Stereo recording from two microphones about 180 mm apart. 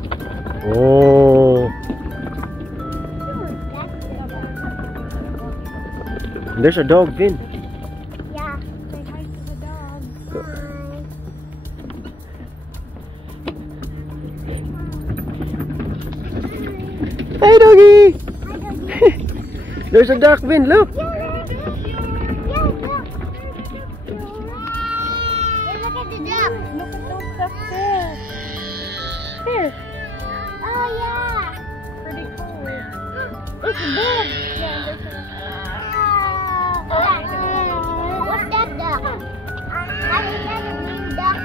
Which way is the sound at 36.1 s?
20° left (ahead or behind).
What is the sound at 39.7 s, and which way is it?
Music, 15° left (ahead or behind).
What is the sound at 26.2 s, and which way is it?
Music, 45° right (ahead or behind).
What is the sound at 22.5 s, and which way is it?
Music, 20° left (ahead or behind).